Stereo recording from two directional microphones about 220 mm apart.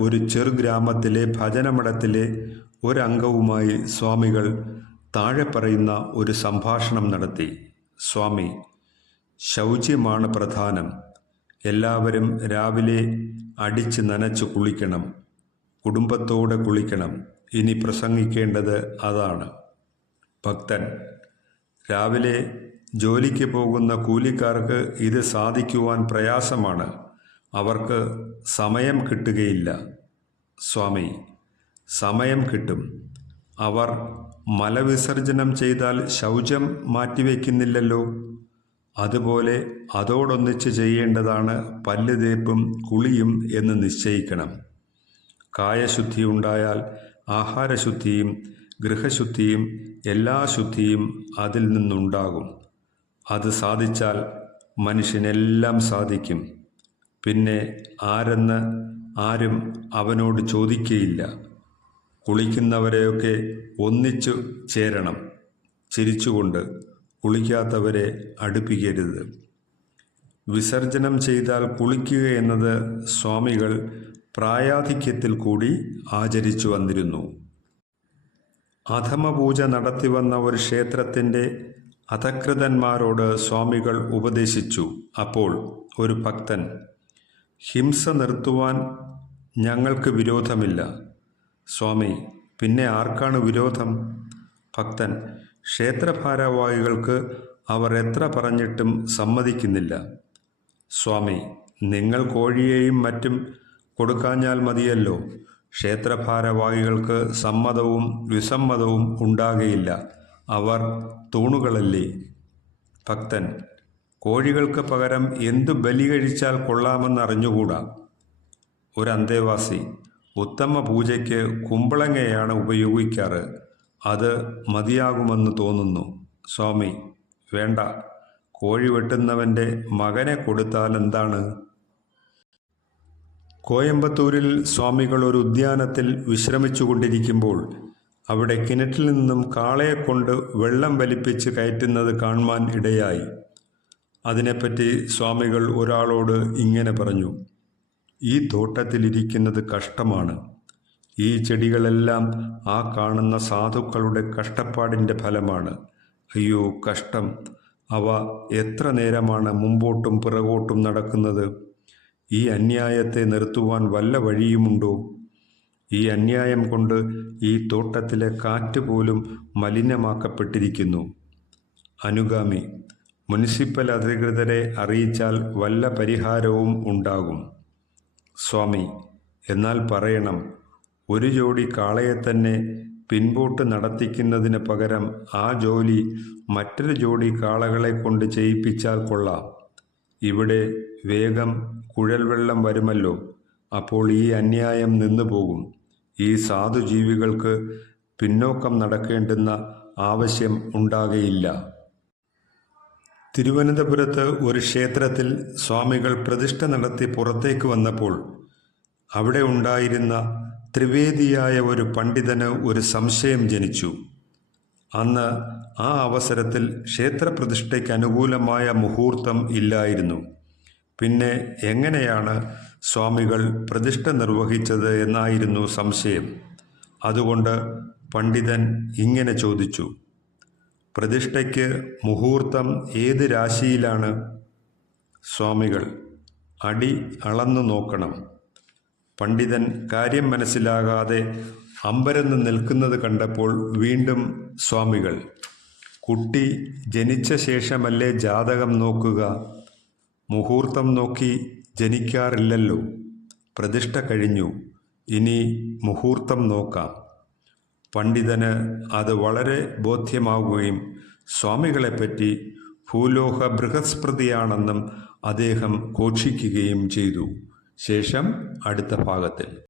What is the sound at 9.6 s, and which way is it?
A man's voice, 50° left (ahead or behind).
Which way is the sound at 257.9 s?
50° left (ahead or behind).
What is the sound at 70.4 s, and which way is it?
A man's voice, 50° left (ahead or behind).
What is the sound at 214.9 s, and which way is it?
A man's voice, 45° left (ahead or behind).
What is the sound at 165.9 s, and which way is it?
Speech, 50° left (ahead or behind).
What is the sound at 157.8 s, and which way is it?
Speech, 50° left (ahead or behind).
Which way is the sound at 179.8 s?
50° left (ahead or behind).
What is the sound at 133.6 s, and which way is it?
A man's voice, 50° left (ahead or behind).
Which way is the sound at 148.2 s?
50° left (ahead or behind).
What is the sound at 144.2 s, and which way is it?
A man's voice, 50° left (ahead or behind).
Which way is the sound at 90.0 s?
45° left (ahead or behind).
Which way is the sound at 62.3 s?
50° left (ahead or behind).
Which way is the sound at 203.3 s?
45° left (ahead or behind).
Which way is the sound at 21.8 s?
45° left (ahead or behind).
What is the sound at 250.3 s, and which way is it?
A man's voice, 50° left (ahead or behind).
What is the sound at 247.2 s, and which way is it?
A man's voice, 50° left (ahead or behind).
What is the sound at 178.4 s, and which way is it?
Speech, 50° left (ahead or behind).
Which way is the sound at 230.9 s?
50° left (ahead or behind).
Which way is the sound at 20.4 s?
45° left (ahead or behind).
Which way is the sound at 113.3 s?
50° left (ahead or behind).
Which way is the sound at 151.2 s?
50° left (ahead or behind).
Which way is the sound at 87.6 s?
50° left (ahead or behind).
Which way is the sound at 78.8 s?
45° left (ahead or behind).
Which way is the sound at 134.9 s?
45° left (ahead or behind).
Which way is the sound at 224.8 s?
45° left (ahead or behind).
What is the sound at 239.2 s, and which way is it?
A man's voice, 50° left (ahead or behind).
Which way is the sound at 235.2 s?
50° left (ahead or behind).